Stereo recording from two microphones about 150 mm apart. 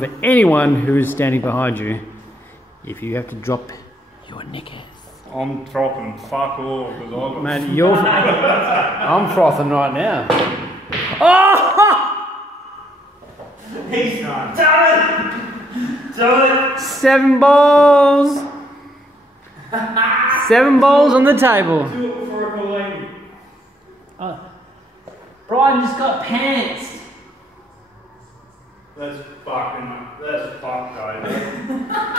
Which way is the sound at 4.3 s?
35° left (ahead or behind).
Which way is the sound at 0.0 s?
10° left (ahead or behind).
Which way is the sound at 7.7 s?
20° left (ahead or behind).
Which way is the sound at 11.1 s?
10° right (ahead or behind).